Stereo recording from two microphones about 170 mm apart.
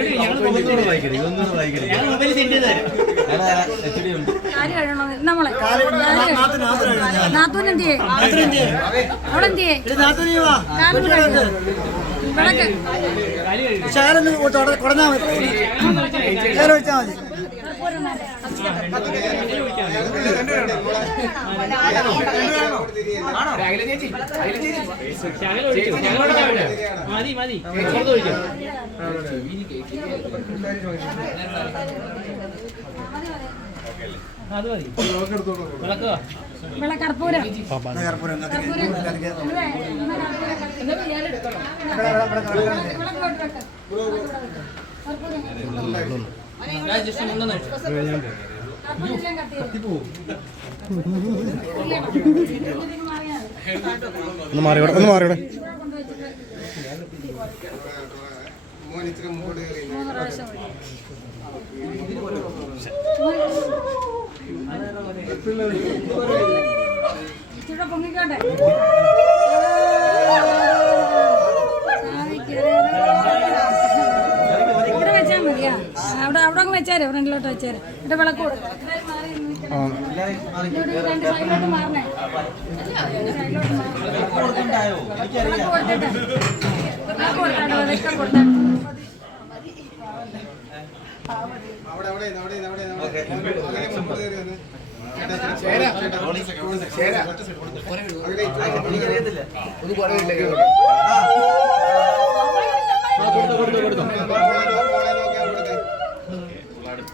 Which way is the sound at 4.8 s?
10° left (ahead or behind).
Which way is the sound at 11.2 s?
40° left (ahead or behind).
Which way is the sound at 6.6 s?
40° left (ahead or behind).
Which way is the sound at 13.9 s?
35° left (ahead or behind).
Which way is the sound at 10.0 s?
40° left (ahead or behind).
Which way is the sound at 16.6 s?
20° left (ahead or behind).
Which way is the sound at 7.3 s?
25° left (ahead or behind).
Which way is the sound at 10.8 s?
15° left (ahead or behind).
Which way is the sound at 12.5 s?
25° left (ahead or behind).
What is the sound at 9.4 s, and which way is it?
Speech, 20° left (ahead or behind).